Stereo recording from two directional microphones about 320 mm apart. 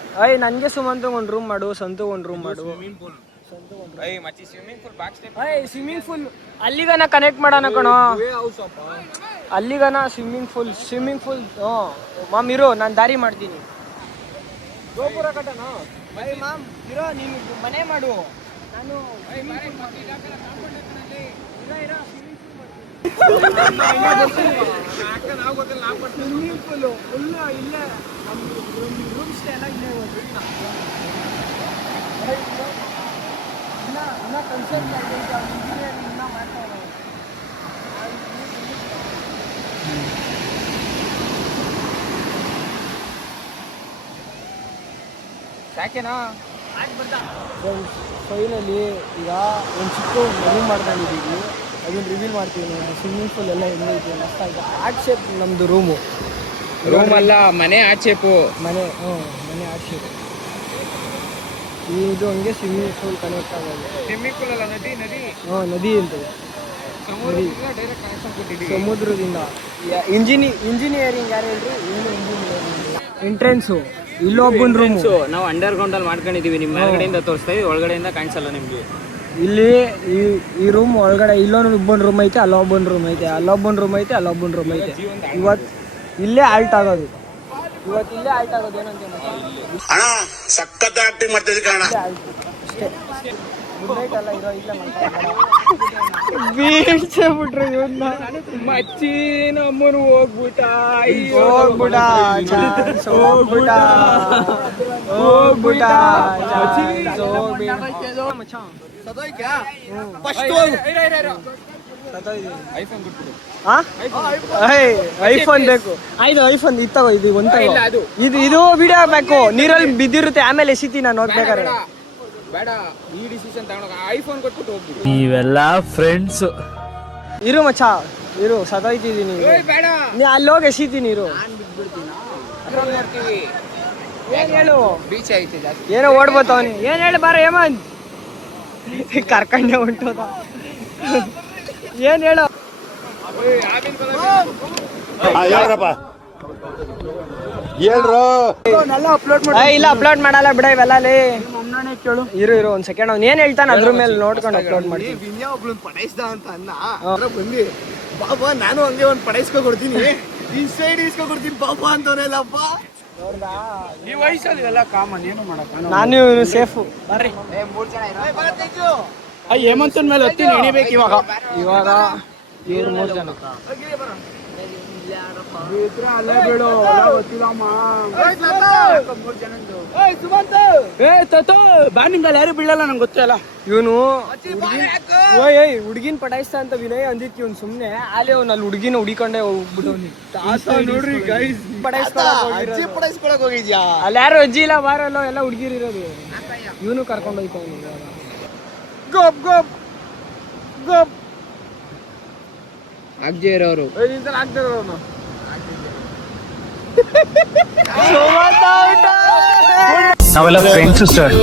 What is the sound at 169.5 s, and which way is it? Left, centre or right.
A man's voice, centre.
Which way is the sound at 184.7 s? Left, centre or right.
Left.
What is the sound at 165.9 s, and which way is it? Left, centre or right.
Speech, centre.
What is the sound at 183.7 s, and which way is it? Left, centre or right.
Speech, centre.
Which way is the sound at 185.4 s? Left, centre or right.
Centre.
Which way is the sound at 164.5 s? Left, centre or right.
Right.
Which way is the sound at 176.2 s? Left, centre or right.
Centre.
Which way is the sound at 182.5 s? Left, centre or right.
Centre.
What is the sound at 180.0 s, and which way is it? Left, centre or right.
Speech, left.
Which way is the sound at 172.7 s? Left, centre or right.
Centre.